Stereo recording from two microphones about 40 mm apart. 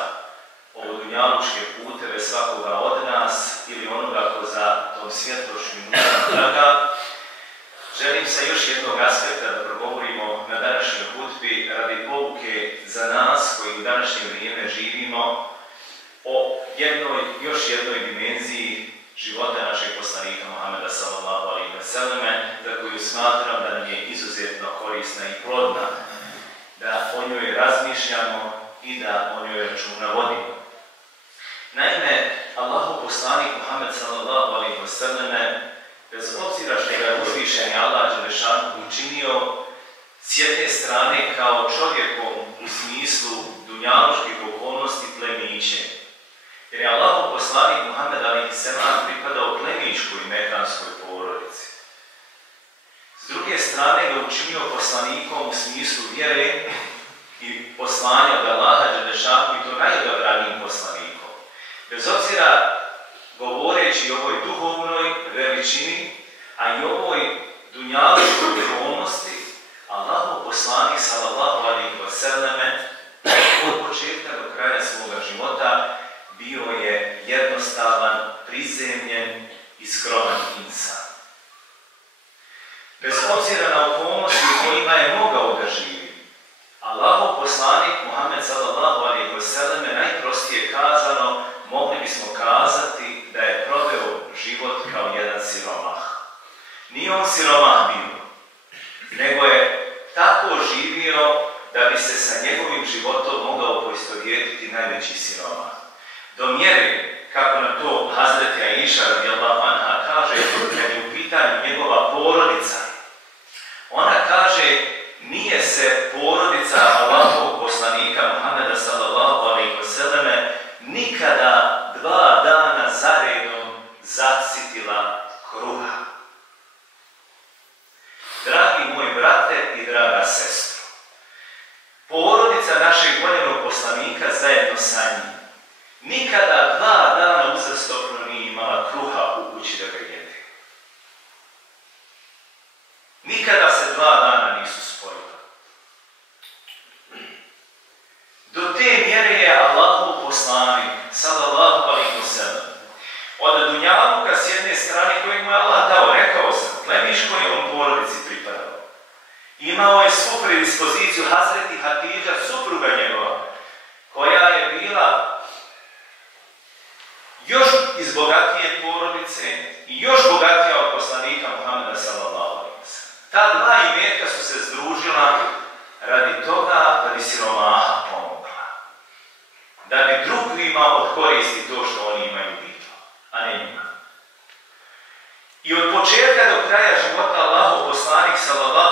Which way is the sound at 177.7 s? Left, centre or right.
Left.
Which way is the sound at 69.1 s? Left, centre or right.
Left.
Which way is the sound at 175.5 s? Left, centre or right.
Centre.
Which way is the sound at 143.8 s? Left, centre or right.
Left.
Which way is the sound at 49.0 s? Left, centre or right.
Centre.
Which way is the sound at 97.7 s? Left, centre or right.
Left.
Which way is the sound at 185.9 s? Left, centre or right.
Left.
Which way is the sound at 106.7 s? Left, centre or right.
Centre.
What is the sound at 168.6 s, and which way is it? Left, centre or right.
Speech, centre.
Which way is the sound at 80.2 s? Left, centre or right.
Left.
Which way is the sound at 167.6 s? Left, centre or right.
Left.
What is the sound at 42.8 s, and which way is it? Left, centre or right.
Speech, left.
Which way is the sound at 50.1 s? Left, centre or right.
Centre.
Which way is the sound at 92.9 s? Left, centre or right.
Centre.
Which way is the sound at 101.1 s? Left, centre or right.
Centre.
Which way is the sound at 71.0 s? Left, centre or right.
Left.